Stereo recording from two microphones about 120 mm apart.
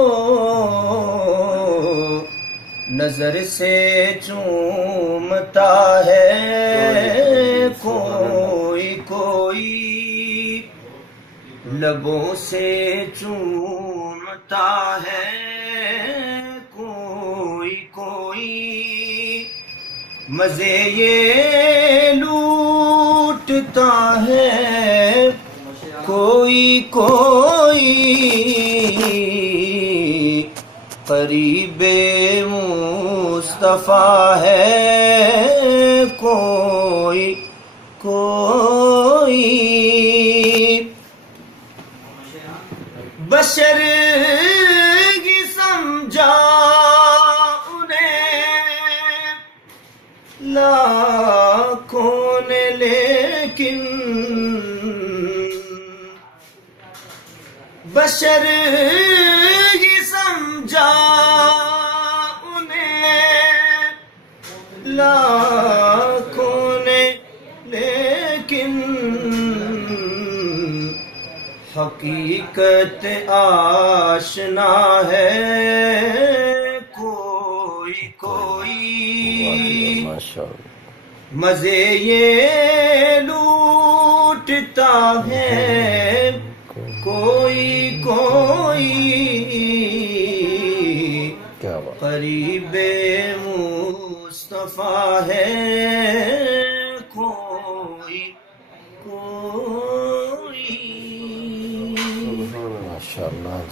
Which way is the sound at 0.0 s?
40° left (ahead or behind).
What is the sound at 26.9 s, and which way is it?
Mantra, 40° left (ahead or behind).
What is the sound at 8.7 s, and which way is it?
Music, 35° left (ahead or behind).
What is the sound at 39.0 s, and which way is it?
Music, 35° left (ahead or behind).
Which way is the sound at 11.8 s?
25° left (ahead or behind).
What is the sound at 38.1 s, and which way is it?
Mantra, 35° left (ahead or behind).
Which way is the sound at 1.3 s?
35° left (ahead or behind).